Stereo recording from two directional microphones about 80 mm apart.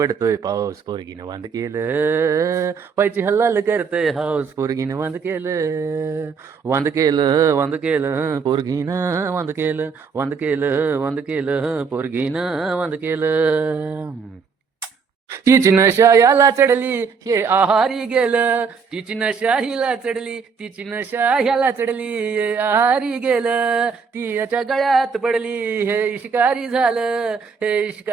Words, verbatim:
पडतोय पाऊस पोरगीनं वांद केलं, व्हायची हल्लाल करतय हाऊस पोरगीनं वांद केलं, वांद केलं वांद केलं पोरगीनं वांद केलं, वांद केलं वांद केलं पोरगीनं वांद केलं. तिची नशा याला चढली हे आहारी गेलं, तिची नशा हिला चढली, तिची नशा ह्याला चढली हे आहारी गेलं, ती याच्या गळ्यात पडली हे इश्कारी झालं, हे इश्कारी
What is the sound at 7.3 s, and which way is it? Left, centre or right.
Speech, right.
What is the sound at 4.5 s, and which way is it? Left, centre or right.
Speech, right.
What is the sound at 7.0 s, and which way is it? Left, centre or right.
Speech, right.